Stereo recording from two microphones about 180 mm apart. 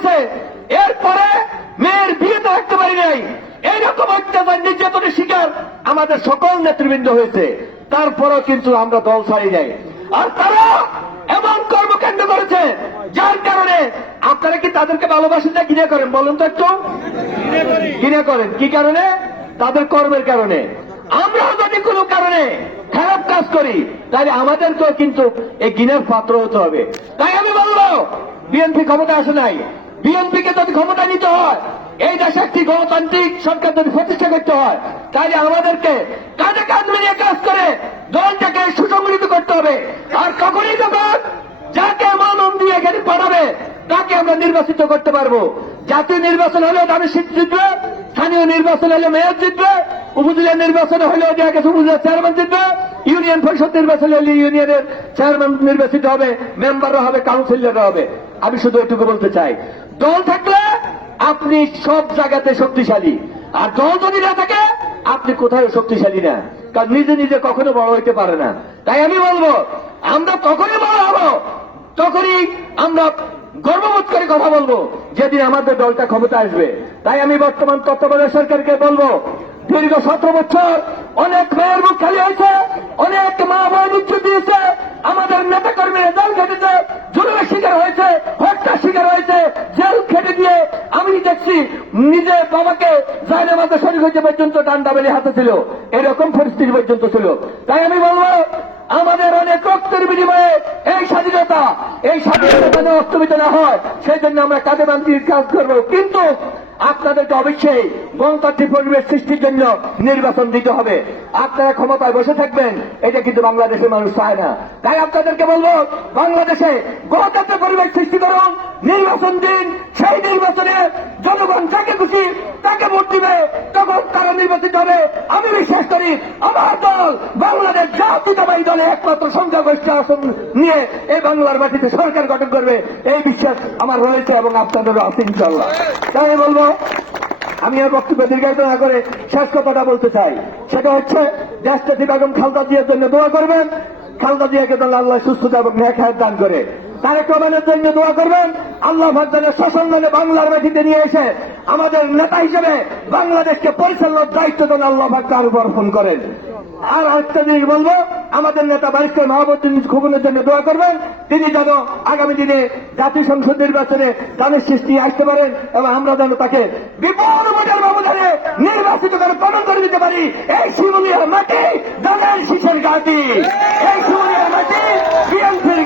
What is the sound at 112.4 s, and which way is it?
A man's voice, 35° right (ahead or behind).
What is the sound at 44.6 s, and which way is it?
A man's voice, 20° right (ahead or behind).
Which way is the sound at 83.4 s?
30° right (ahead or behind).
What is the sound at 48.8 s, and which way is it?
A man's voice, 25° right (ahead or behind).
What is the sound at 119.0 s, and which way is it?
A man's voice, 15° right (ahead or behind).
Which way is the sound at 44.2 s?
20° right (ahead or behind).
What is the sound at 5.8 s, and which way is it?
A man's voice, 20° right (ahead or behind).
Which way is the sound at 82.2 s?
10° right (ahead or behind).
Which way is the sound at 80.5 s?
10° right (ahead or behind).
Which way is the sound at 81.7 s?
35° right (ahead or behind).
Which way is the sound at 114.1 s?
10° right (ahead or behind).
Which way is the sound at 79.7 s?
30° right (ahead or behind).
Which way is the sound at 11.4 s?
25° right (ahead or behind).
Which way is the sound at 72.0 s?
25° right (ahead or behind).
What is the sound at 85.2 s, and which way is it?
A man's voice, 30° right (ahead or behind).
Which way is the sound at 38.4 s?
20° right (ahead or behind).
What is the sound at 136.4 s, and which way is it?
A man's voice, 15° right (ahead or behind).